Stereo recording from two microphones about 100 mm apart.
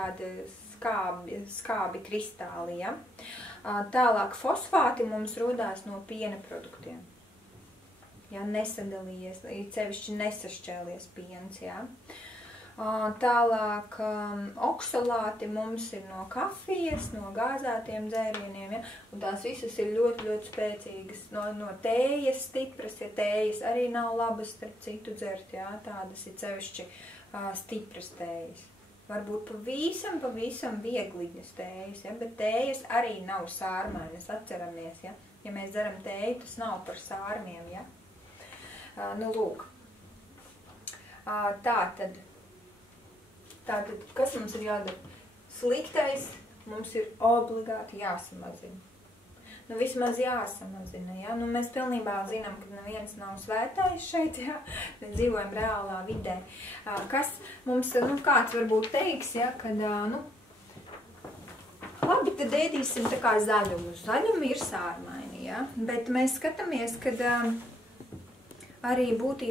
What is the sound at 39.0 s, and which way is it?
Speech, 20° left (ahead or behind).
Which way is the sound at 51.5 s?
20° left (ahead or behind).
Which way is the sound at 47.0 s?
30° left (ahead or behind).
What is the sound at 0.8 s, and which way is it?
Speech, 10° left (ahead or behind).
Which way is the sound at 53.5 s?
25° left (ahead or behind).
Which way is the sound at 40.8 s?
15° left (ahead or behind).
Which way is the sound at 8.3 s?
15° left (ahead or behind).